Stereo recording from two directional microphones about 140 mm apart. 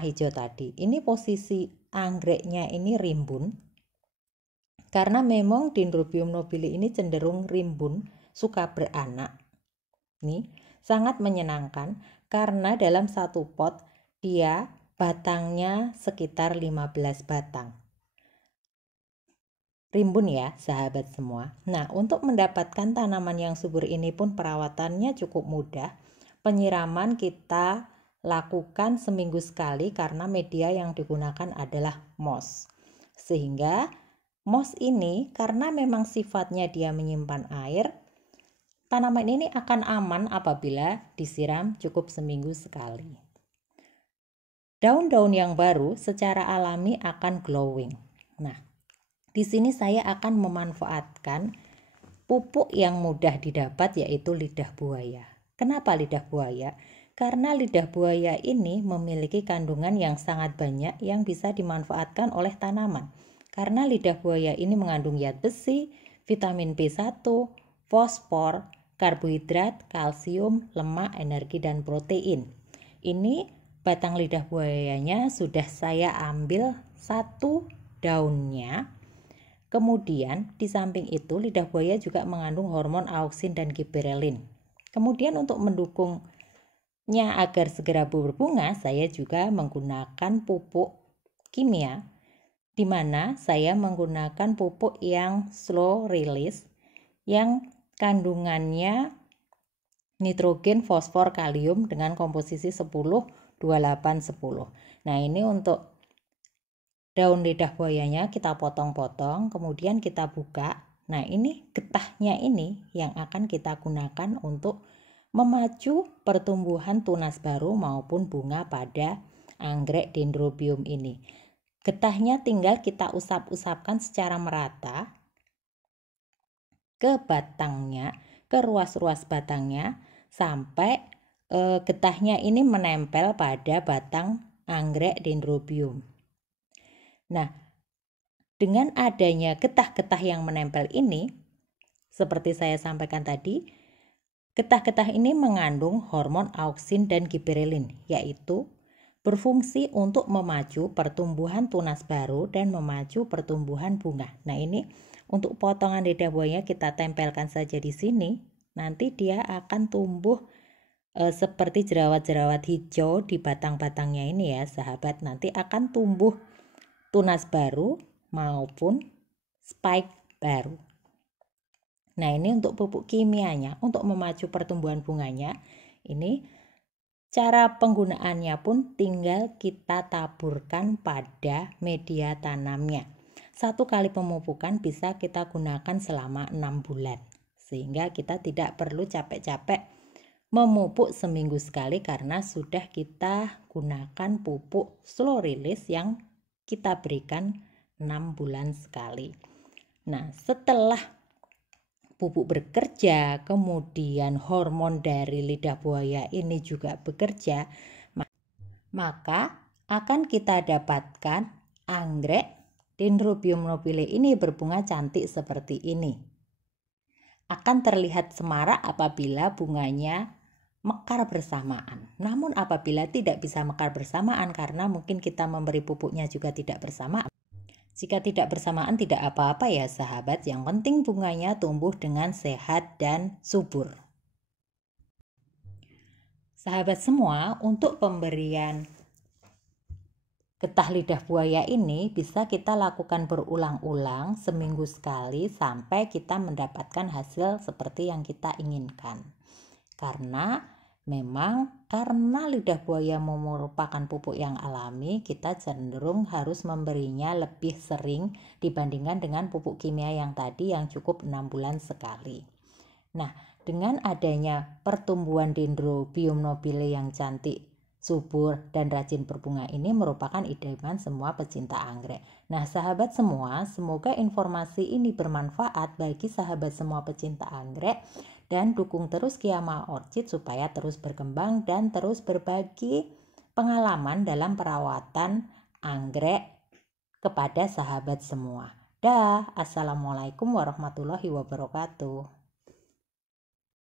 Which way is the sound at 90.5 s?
40° right (ahead or behind).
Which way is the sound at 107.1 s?
35° right (ahead or behind).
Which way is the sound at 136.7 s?
40° right (ahead or behind).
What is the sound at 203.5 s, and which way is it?
Speech, 35° right (ahead or behind).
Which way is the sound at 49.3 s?
40° right (ahead or behind).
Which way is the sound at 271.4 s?
40° right (ahead or behind).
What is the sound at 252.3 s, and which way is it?
Speech, 40° right (ahead or behind).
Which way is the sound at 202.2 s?
40° right (ahead or behind).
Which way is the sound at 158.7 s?
45° right (ahead or behind).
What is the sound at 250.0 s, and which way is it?
Speech, 45° right (ahead or behind).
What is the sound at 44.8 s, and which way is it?
A woman's voice, 40° right (ahead or behind).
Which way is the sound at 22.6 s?
40° right (ahead or behind).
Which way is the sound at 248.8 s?
40° right (ahead or behind).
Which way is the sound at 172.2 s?
45° right (ahead or behind).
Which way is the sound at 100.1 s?
35° right (ahead or behind).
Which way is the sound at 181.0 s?
40° right (ahead or behind).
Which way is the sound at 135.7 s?
35° right (ahead or behind).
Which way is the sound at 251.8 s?
40° right (ahead or behind).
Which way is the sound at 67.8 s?
35° right (ahead or behind).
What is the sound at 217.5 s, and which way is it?
A woman's voice, 45° right (ahead or behind).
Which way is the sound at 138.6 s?
40° right (ahead or behind).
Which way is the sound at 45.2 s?
40° right (ahead or behind).